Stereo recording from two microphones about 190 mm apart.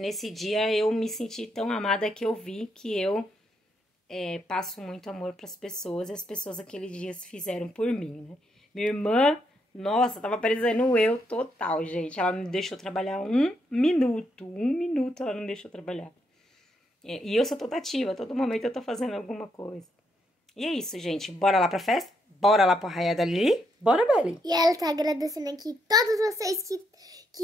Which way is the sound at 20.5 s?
Centre (ahead or behind).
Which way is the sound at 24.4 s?
20° right (ahead or behind).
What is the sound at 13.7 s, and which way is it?
Speech, 5° left (ahead or behind).